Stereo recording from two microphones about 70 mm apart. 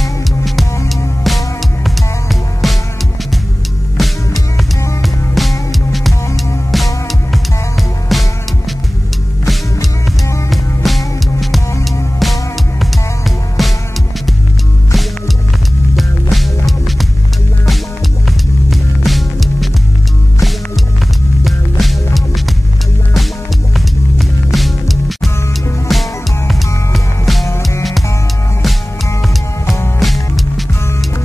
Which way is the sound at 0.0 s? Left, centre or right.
Centre.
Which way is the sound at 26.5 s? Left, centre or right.
Centre.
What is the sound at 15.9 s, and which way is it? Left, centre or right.
Music, centre.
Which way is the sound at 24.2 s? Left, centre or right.
Centre.